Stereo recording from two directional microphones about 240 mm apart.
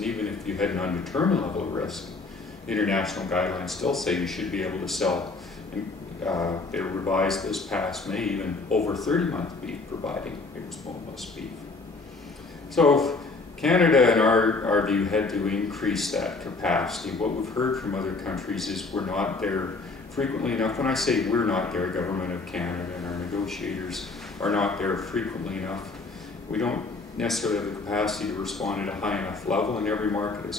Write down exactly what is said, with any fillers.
Even if you had an undetermined level of risk, international guidelines still say you should be able to sell, and uh, they were revised this past May, even over thirty month beef, providing it was boneless beef. So Canada, in our, our view, had to increase that capacity. What we've heard from other countries is we're not there frequently enough. When I say we're not there, Government of Canada and our negotiators are not there frequently enough. We don't necessarily have the capacity to respond at a high enough level, and every market is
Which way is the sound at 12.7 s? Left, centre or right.
Centre.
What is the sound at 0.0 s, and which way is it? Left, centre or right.
A man's voice, centre.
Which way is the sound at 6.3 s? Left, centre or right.
Centre.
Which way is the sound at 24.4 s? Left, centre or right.
Centre.